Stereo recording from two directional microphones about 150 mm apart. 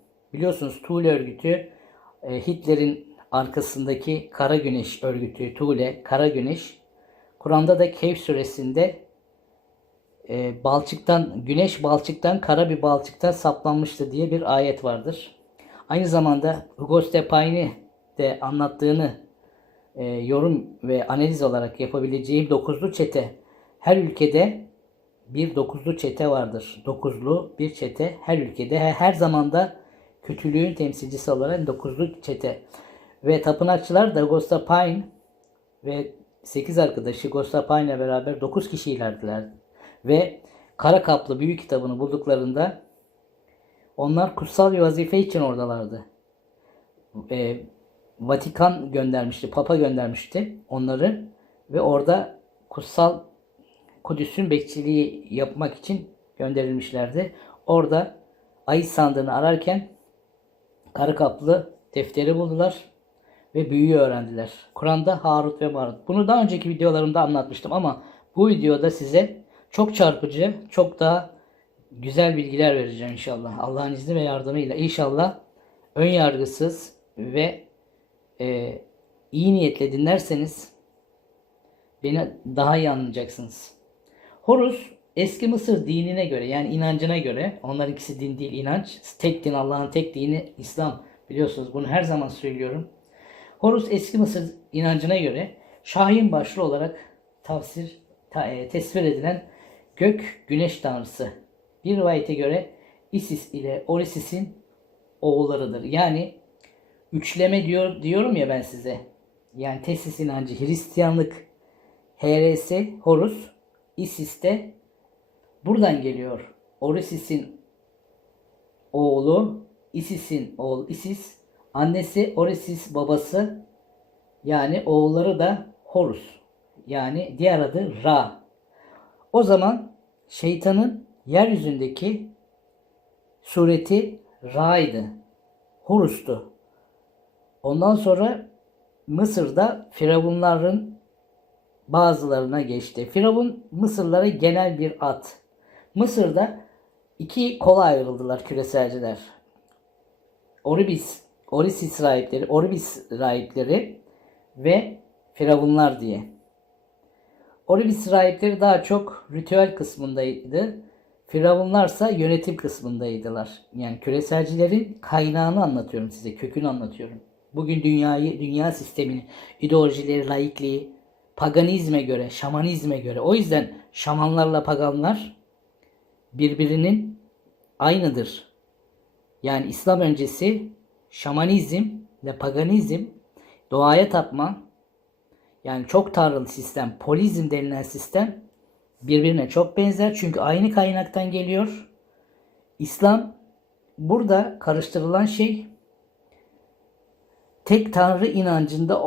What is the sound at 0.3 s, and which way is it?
Speech, 25° left (ahead or behind).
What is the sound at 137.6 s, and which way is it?
Speech, 30° left (ahead or behind).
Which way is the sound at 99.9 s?
35° left (ahead or behind).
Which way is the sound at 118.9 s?
35° left (ahead or behind).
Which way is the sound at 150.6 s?
35° left (ahead or behind).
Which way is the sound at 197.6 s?
25° left (ahead or behind).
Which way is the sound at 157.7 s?
30° left (ahead or behind).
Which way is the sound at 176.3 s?
25° left (ahead or behind).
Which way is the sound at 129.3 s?
30° left (ahead or behind).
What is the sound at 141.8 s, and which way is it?
Speech, 25° left (ahead or behind).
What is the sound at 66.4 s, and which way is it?
Speech, 25° left (ahead or behind).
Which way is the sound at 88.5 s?
40° left (ahead or behind).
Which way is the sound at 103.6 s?
35° left (ahead or behind).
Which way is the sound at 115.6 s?
40° left (ahead or behind).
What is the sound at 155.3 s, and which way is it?
Speech, 25° left (ahead or behind).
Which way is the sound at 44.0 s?
30° left (ahead or behind).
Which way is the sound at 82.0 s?
35° left (ahead or behind).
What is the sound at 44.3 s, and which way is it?
Speech, 25° left (ahead or behind).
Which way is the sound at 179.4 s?
25° left (ahead or behind).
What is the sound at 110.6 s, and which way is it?
Speech, 25° left (ahead or behind).